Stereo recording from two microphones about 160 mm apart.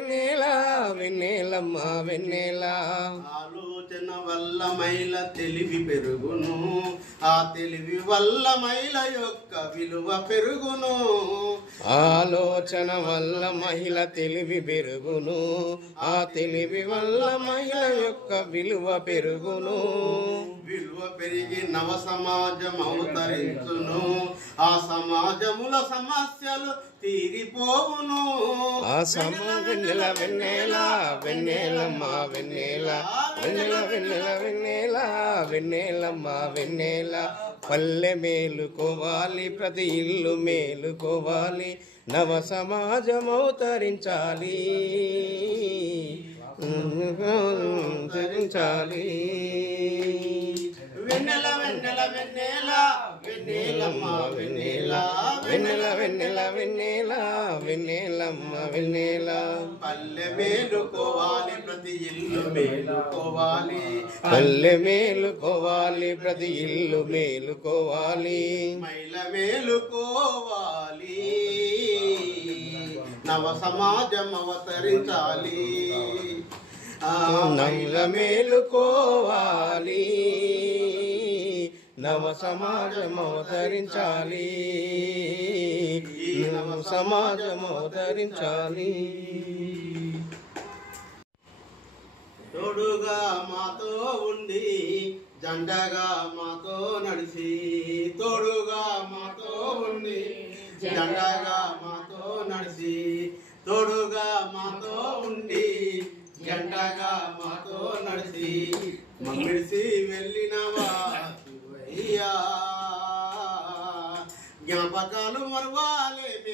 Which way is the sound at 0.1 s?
30° left (ahead or behind).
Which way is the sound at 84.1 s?
35° left (ahead or behind).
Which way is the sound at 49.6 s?
20° left (ahead or behind).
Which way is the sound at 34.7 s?
25° left (ahead or behind).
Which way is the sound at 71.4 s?
5° left (ahead or behind).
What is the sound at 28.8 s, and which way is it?
Mantra, 25° left (ahead or behind).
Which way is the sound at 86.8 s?
35° left (ahead or behind).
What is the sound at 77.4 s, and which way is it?
Mantra, 25° left (ahead or behind).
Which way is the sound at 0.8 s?
35° left (ahead or behind).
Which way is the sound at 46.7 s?
30° left (ahead or behind).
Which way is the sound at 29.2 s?
15° left (ahead or behind).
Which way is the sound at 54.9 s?
5° left (ahead or behind).